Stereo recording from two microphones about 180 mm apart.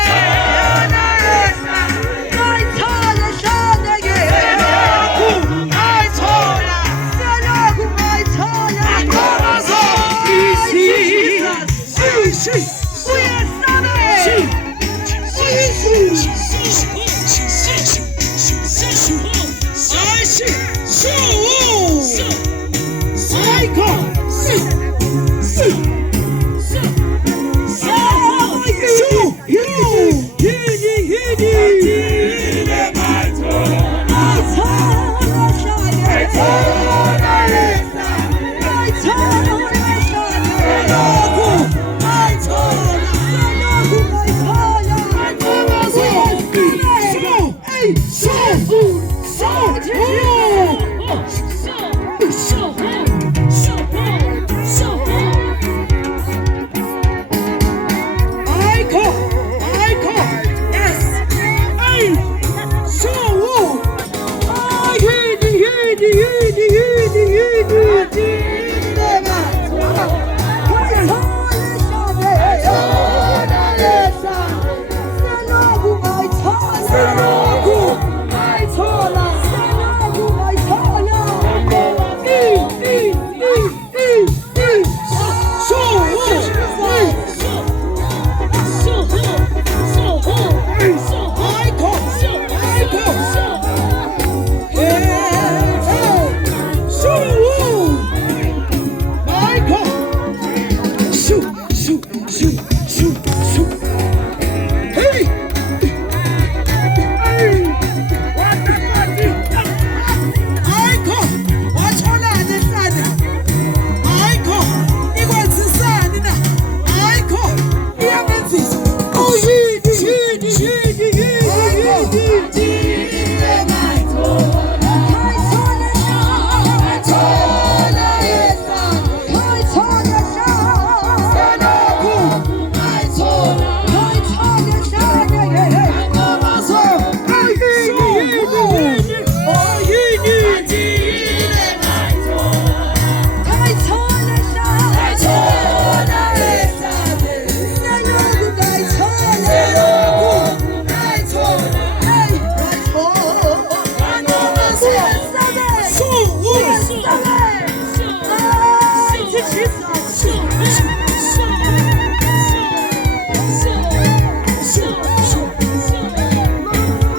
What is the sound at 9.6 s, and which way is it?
Music, 35° right (ahead or behind).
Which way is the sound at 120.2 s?
35° left (ahead or behind).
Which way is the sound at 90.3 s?
Centre (ahead or behind).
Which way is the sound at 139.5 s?
30° right (ahead or behind).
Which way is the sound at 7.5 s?
5° right (ahead or behind).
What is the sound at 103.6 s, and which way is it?
Music, 55° right (ahead or behind).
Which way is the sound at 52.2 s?
50° right (ahead or behind).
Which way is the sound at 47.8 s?
50° right (ahead or behind).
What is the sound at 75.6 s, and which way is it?
Music, 15° left (ahead or behind).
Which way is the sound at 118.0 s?
30° right (ahead or behind).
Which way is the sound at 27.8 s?
40° right (ahead or behind).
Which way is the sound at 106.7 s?
70° right (ahead or behind).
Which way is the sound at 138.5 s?
20° left (ahead or behind).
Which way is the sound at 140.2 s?
45° right (ahead or behind).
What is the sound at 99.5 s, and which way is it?
Music, 15° right (ahead or behind).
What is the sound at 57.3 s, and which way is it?
Music, 50° right (ahead or behind).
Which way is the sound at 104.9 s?
70° right (ahead or behind).